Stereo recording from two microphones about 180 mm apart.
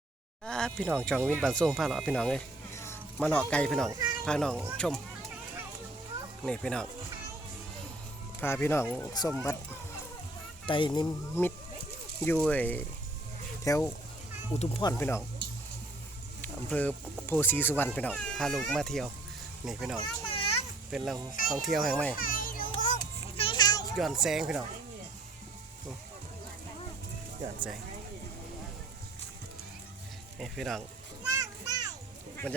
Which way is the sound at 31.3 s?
20° right (ahead or behind).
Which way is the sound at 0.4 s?
5° left (ahead or behind).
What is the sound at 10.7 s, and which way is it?
Speech, 25° left (ahead or behind).